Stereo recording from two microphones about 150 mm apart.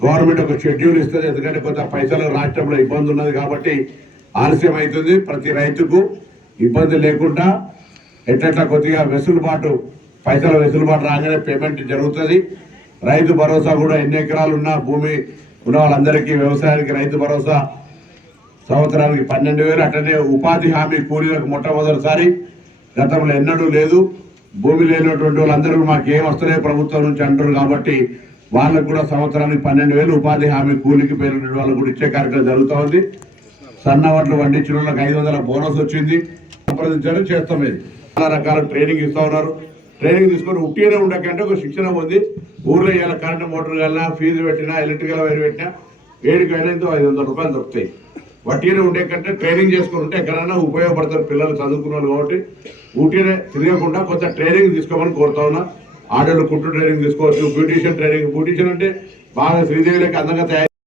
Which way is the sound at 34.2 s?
50° right (ahead or behind).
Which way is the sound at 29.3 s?
5° right (ahead or behind).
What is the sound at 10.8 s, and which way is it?
A man's voice, 10° right (ahead or behind).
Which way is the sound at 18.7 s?
50° right (ahead or behind).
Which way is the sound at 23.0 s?
45° right (ahead or behind).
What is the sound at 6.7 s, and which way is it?
A man's voice, 5° right (ahead or behind).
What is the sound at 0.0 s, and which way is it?
A man's voice, 50° right (ahead or behind).